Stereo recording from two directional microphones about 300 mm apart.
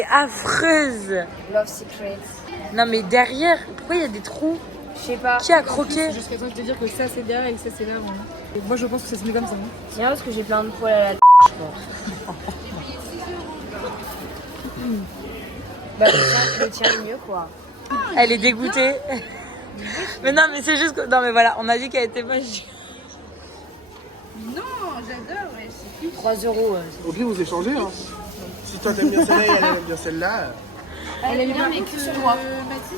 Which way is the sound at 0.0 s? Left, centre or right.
Centre.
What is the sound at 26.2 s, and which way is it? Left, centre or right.
Speech, right.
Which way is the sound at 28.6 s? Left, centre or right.
Right.